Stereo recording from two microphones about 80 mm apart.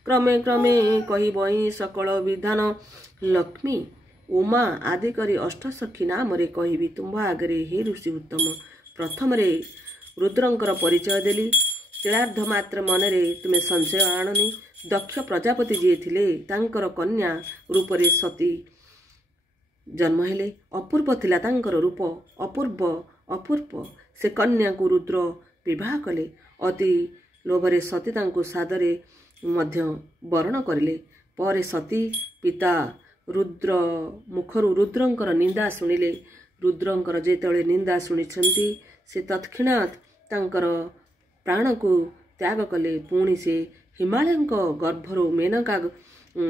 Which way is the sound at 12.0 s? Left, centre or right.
Right.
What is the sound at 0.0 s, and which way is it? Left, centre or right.
Speech, right.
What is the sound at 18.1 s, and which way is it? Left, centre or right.
Speech, right.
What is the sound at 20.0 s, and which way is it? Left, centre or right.
Speech, right.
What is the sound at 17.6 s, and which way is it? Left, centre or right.
Speech, right.